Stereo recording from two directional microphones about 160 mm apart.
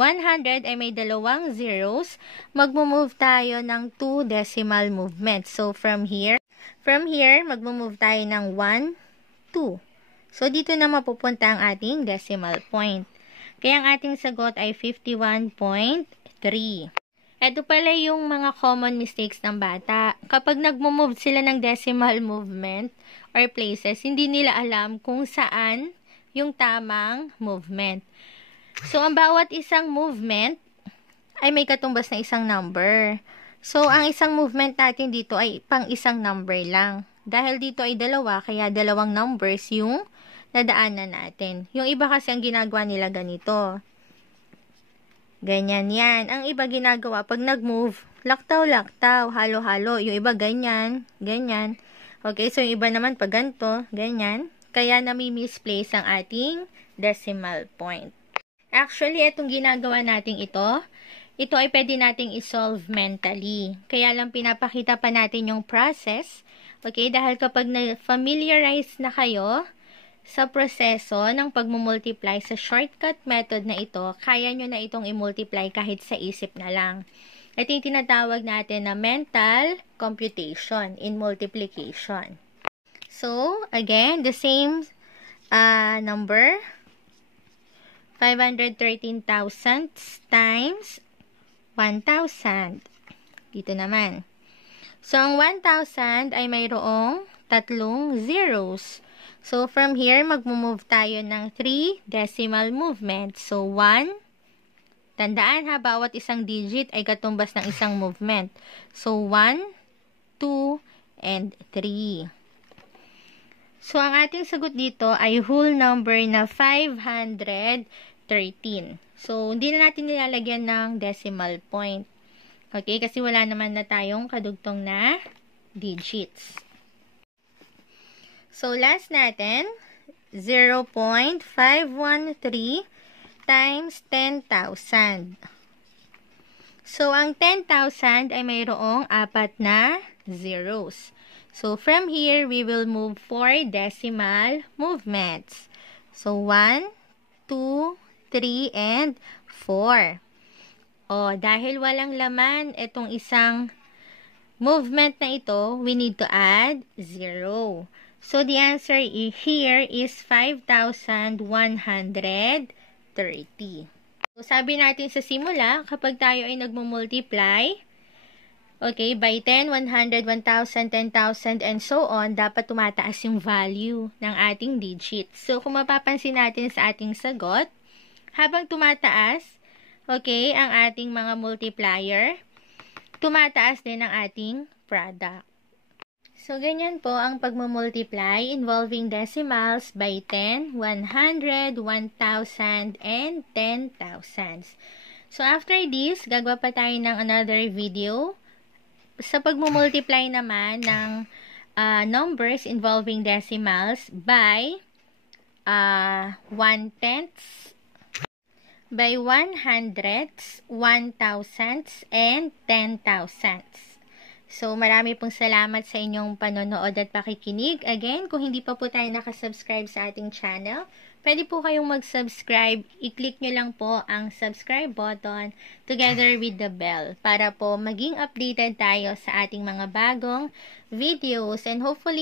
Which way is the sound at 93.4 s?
35° left (ahead or behind).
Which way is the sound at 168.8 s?
35° left (ahead or behind).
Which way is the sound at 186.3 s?
20° left (ahead or behind).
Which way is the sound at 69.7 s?
30° left (ahead or behind).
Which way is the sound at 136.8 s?
20° left (ahead or behind).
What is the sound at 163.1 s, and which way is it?
A woman's voice, 20° left (ahead or behind).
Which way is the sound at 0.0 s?
35° left (ahead or behind).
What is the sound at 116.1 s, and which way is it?
A woman's voice, 40° left (ahead or behind).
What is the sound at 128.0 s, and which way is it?
Speech, 25° left (ahead or behind).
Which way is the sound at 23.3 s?
30° left (ahead or behind).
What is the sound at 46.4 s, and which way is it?
A woman's voice, 15° left (ahead or behind).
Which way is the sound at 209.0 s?
30° left (ahead or behind).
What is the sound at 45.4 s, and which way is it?
Speech, 15° left (ahead or behind).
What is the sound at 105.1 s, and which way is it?
A woman's voice, 30° left (ahead or behind).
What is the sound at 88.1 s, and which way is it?
Speech, 25° left (ahead or behind).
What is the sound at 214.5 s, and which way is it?
A woman's voice, 20° left (ahead or behind).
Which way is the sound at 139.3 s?
35° left (ahead or behind).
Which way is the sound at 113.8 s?
40° left (ahead or behind).